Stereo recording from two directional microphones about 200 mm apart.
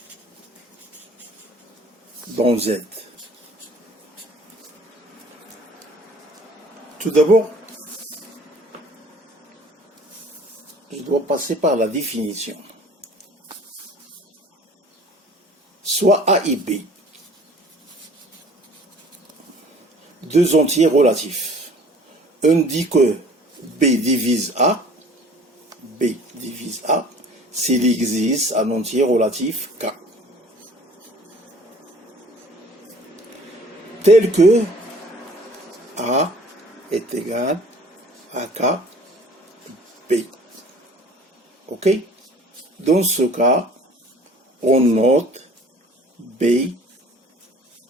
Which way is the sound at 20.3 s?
35° right (ahead or behind).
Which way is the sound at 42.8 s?
35° right (ahead or behind).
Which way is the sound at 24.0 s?
35° right (ahead or behind).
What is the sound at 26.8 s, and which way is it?
Speech, 35° right (ahead or behind).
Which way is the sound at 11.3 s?
40° right (ahead or behind).